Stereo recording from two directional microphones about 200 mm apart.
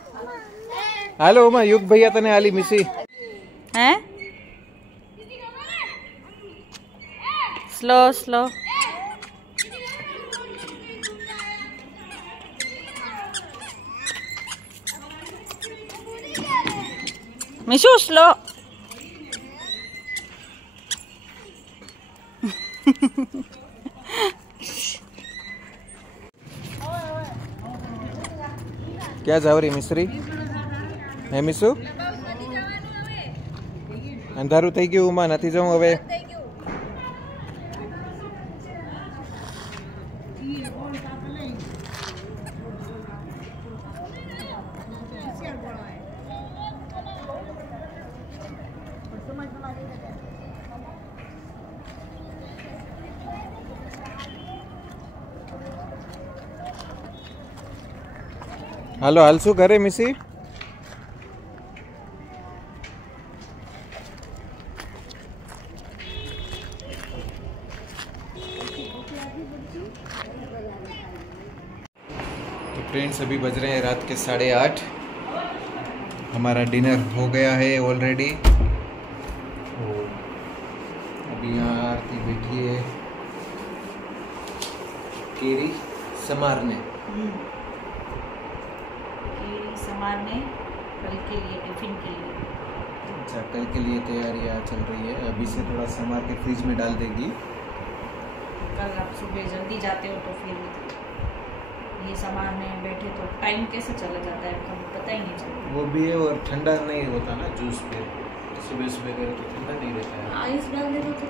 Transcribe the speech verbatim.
Halo ma, yuk भैया तने आली मिसी हैं स्लो स्लो मिशु स्लो क्या जाव रही मिश्री हे मिसु अंधारू थई गयुं मां नथी जवुं हवे हालो हालशु घरे मिसी तो फ्रेंड्स अभी बज रहे हैं रात के साढ़े आठ। हमारा डिनर हो गया है ऑलरेडी। अभी यहाँ आरती बैठी है केरी समारने केरी समारने कल के लिए टिफिन के लिए। अच्छा, कल के लिए तैयारियाँ चल रही है। अभी से थोड़ा समार के फ्रिज में डाल देगी। कल आप सुबह जल्दी जाते हो तो फिर ये सामान में बैठे तो टाइम कैसे चला जाता है कभी पता ही नहीं चलता। वो भी है और ठंडा नहीं होता ना जूस पे, सुबह सुबह करो तो ठंडा नहीं रहता है। आइस डाल दे तो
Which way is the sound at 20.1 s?
65° left (ahead or behind).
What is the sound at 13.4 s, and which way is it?
Squeak, 55° left (ahead or behind).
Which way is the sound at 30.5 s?
65° left (ahead or behind).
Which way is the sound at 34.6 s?
20° left (ahead or behind).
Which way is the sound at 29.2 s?
Centre (ahead or behind).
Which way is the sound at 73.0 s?
5° left (ahead or behind).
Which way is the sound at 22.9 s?
Centre (ahead or behind).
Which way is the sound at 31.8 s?
55° left (ahead or behind).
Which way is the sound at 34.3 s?
5° left (ahead or behind).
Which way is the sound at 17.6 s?
5° left (ahead or behind).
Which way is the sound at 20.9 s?
30° left (ahead or behind).